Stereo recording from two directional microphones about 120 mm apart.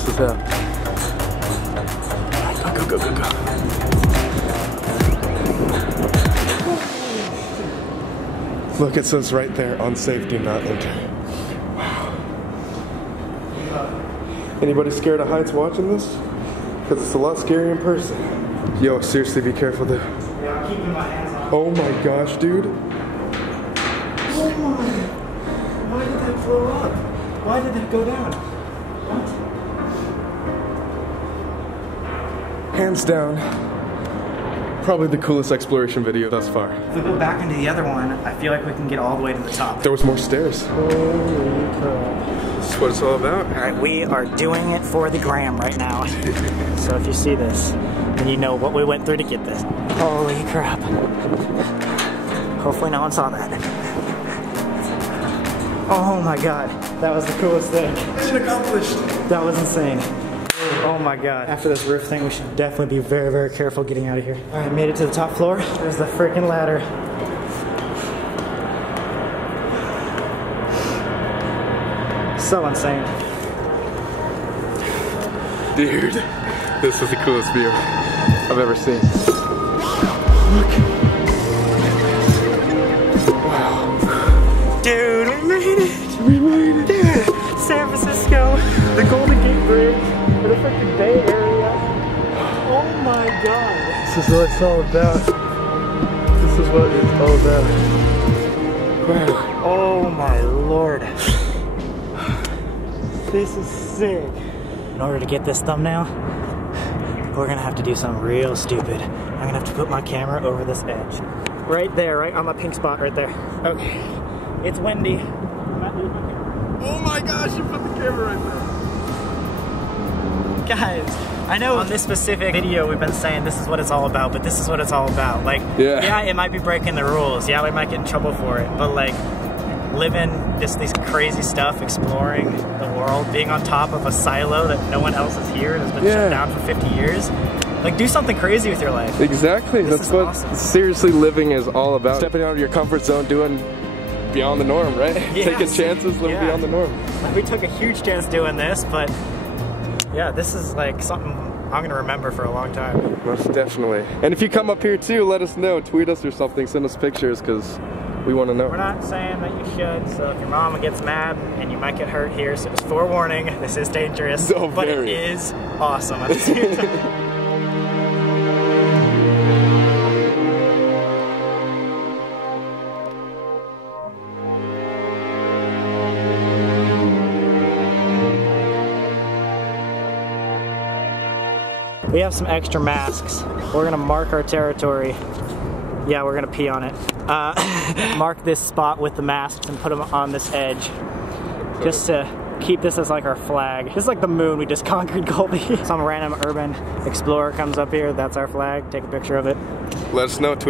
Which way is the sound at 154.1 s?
15° right (ahead or behind).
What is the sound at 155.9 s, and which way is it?
Speech, 30° right (ahead or behind).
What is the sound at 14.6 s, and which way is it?
A man's voice, 15° right (ahead or behind).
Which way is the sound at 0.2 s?
15° left (ahead or behind).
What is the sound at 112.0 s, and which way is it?
Speech, 30° left (ahead or behind).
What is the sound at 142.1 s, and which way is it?
Speech, 50° right (ahead or behind).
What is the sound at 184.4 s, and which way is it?
Speech, 15° right (ahead or behind).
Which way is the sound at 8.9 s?
40° right (ahead or behind).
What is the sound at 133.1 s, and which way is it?
Speech, centre (ahead or behind).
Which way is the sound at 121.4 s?
5° left (ahead or behind).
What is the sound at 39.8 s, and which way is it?
A man's voice, 35° right (ahead or behind).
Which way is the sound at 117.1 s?
10° left (ahead or behind).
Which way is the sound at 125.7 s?
15° right (ahead or behind).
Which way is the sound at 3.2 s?
Centre (ahead or behind).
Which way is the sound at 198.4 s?
20° right (ahead or behind).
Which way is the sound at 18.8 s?
30° right (ahead or behind).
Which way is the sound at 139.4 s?
15° right (ahead or behind).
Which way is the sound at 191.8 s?
10° right (ahead or behind).